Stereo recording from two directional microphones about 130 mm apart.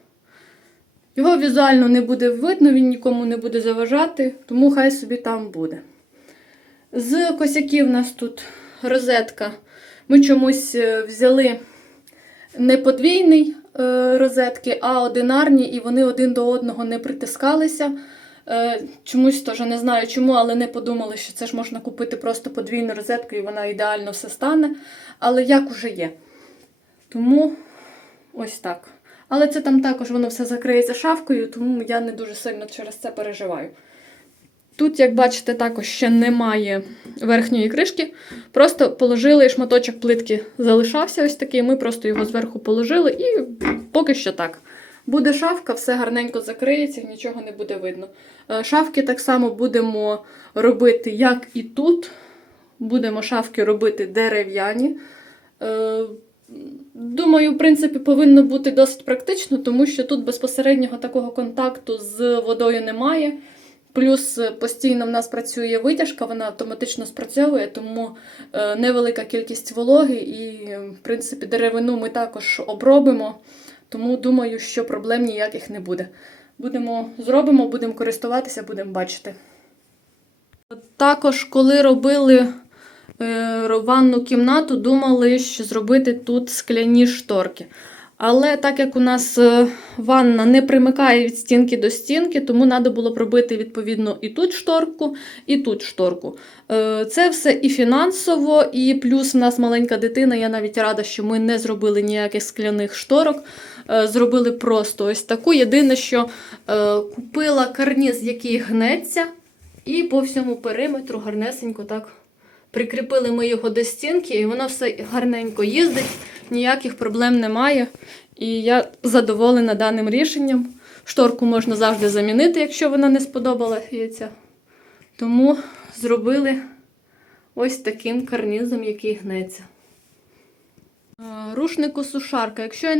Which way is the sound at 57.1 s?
50° right (ahead or behind).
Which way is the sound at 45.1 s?
20° right (ahead or behind).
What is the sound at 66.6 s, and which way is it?
Speech, 35° right (ahead or behind).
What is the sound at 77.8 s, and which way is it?
Speech, 25° right (ahead or behind).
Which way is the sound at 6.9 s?
5° left (ahead or behind).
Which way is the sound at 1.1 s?
5° right (ahead or behind).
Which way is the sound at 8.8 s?
Centre (ahead or behind).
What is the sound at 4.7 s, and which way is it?
Speech, 25° right (ahead or behind).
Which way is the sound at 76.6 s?
45° right (ahead or behind).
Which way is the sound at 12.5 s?
25° right (ahead or behind).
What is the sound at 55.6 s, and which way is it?
Speech, 35° right (ahead or behind).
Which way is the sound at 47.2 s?
50° right (ahead or behind).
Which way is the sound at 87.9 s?
10° right (ahead or behind).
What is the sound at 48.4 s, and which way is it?
Speech, 35° right (ahead or behind).